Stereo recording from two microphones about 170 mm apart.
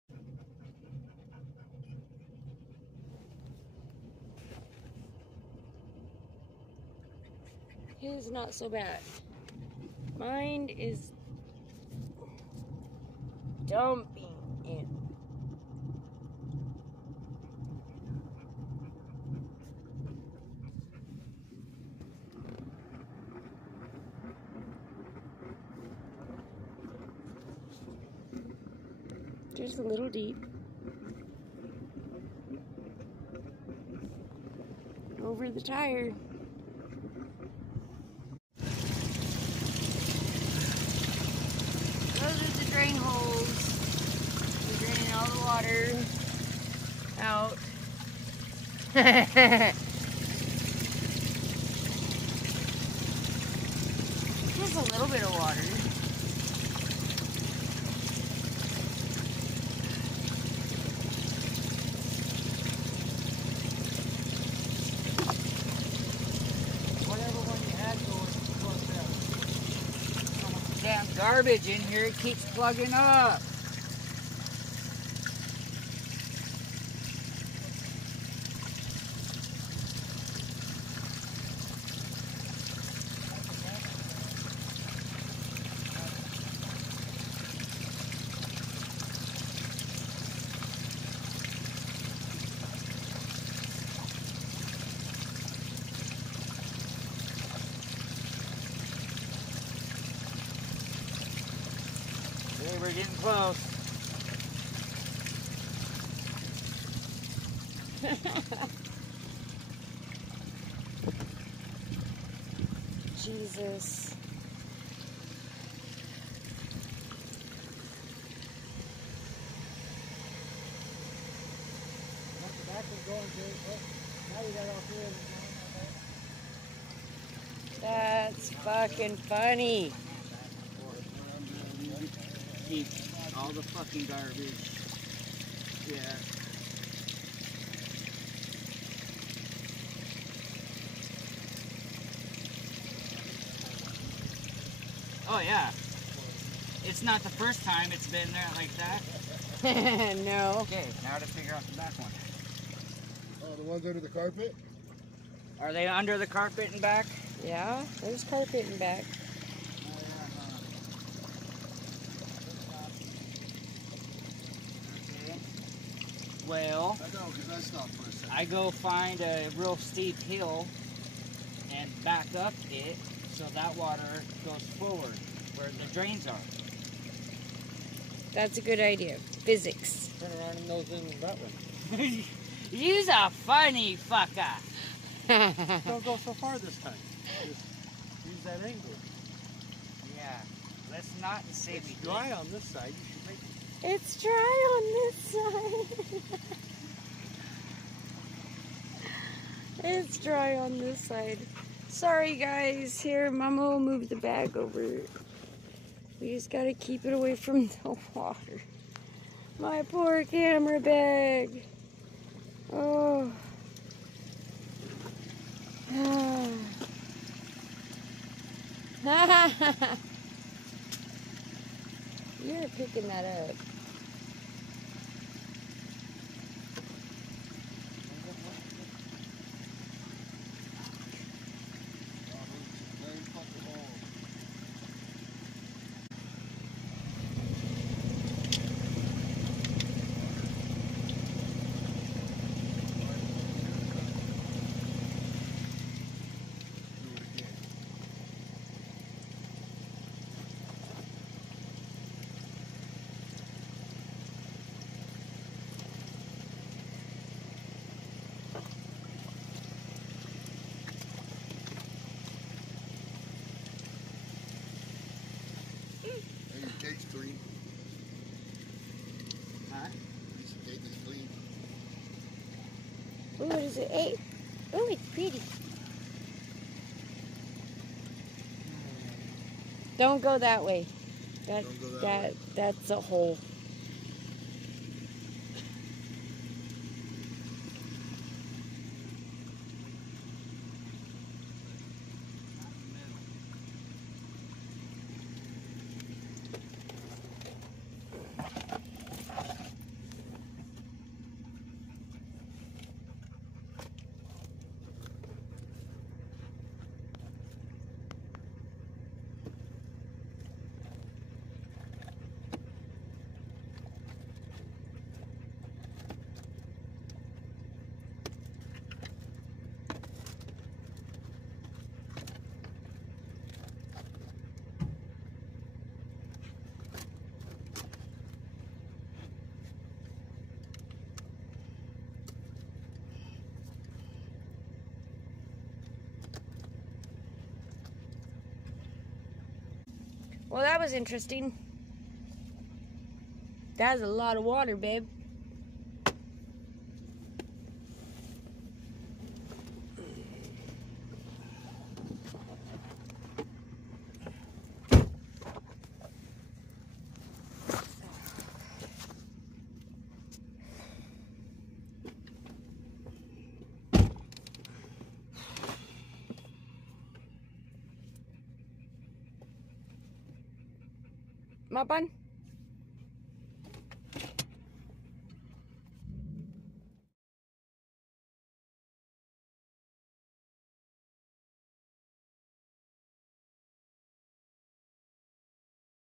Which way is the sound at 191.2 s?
10° right (ahead or behind).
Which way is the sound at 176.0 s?
40° right (ahead or behind).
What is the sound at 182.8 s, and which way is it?
Speech, 5° right (ahead or behind).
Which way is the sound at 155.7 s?
Centre (ahead or behind).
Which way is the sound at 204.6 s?
5° left (ahead or behind).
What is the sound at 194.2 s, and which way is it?
Speech, 25° right (ahead or behind).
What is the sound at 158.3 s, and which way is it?
Speech, 40° right (ahead or behind).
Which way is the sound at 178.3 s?
60° right (ahead or behind).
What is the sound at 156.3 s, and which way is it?
Speech, 10° right (ahead or behind).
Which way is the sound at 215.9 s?
25° right (ahead or behind).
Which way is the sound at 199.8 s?
20° right (ahead or behind).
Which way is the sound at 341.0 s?
10° right (ahead or behind).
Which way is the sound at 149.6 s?
15° right (ahead or behind).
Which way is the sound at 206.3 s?
Centre (ahead or behind).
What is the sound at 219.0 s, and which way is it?
Speech, 25° right (ahead or behind).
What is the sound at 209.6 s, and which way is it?
Speech, 15° left (ahead or behind).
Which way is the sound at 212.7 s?
Centre (ahead or behind).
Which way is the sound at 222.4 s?
10° right (ahead or behind).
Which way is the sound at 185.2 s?
40° right (ahead or behind).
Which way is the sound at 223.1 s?
25° right (ahead or behind).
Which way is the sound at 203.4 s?
10° right (ahead or behind).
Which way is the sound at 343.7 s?
25° right (ahead or behind).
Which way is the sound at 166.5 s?
30° right (ahead or behind).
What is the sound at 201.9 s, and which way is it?
Speech, centre (ahead or behind).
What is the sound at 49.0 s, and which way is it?
Speech, 10° right (ahead or behind).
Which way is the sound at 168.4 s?
40° right (ahead or behind).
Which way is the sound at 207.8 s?
10° right (ahead or behind).